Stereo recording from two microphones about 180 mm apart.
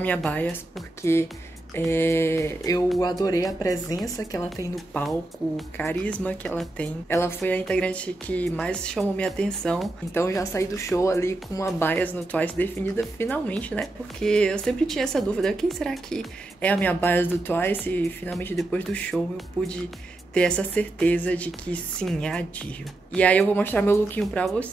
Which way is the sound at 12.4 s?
10° left (ahead or behind).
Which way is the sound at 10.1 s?
15° left (ahead or behind).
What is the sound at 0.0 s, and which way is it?
A woman's voice, 10° left (ahead or behind).